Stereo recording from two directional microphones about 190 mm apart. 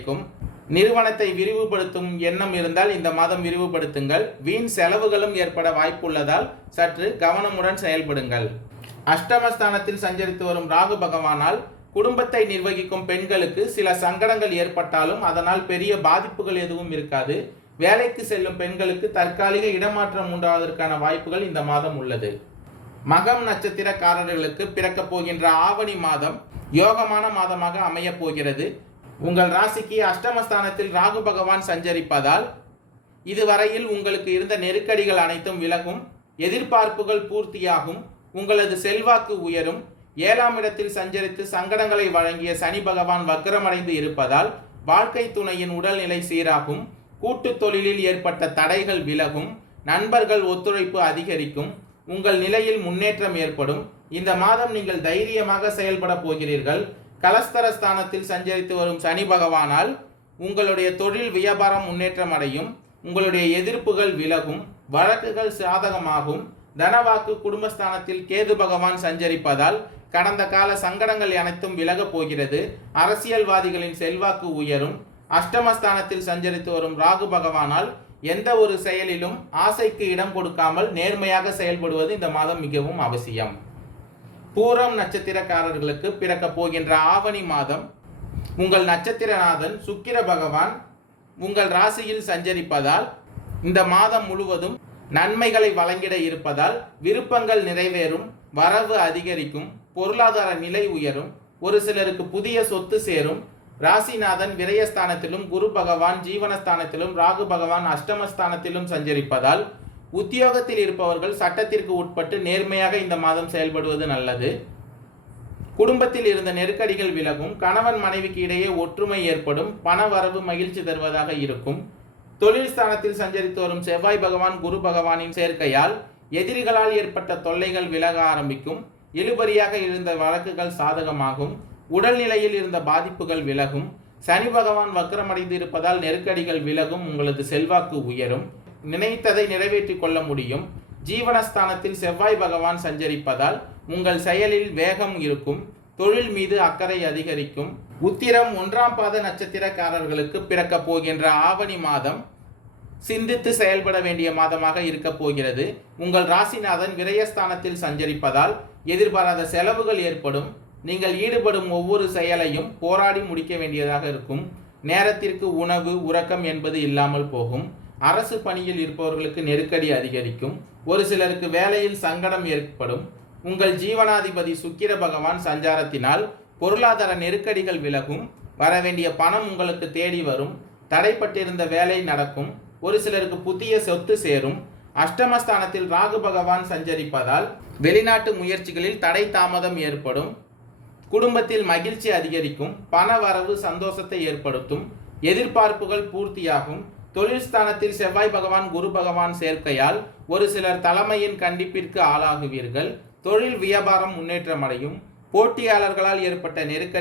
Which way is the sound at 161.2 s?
45° left (ahead or behind).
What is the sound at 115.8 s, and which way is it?
Speech, 45° left (ahead or behind).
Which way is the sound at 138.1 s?
45° left (ahead or behind).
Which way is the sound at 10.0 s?
40° left (ahead or behind).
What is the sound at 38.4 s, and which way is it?
Speech, 45° left (ahead or behind).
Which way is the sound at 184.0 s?
45° left (ahead or behind).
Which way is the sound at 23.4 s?
40° left (ahead or behind).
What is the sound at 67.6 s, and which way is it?
Speech, 45° left (ahead or behind).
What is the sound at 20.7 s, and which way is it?
A man's voice, 40° left (ahead or behind).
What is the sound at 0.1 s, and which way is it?
A man's voice, 45° left (ahead or behind).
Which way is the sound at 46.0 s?
45° left (ahead or behind).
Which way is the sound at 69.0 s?
45° left (ahead or behind).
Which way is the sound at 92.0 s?
45° left (ahead or behind).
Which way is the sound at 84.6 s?
40° left (ahead or behind).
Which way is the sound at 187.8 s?
50° left (ahead or behind).